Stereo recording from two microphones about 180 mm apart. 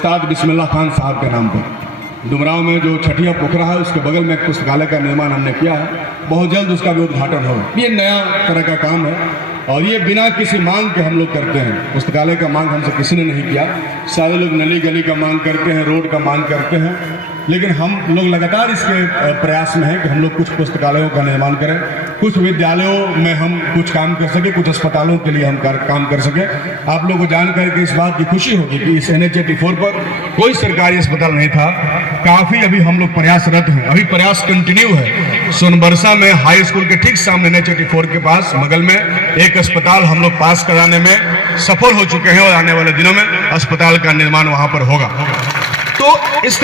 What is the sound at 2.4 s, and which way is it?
A man's voice, 70° right (ahead or behind).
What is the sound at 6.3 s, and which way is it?
A man's voice, 65° right (ahead or behind).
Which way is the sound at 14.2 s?
60° right (ahead or behind).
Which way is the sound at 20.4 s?
45° right (ahead or behind).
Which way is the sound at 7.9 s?
60° right (ahead or behind).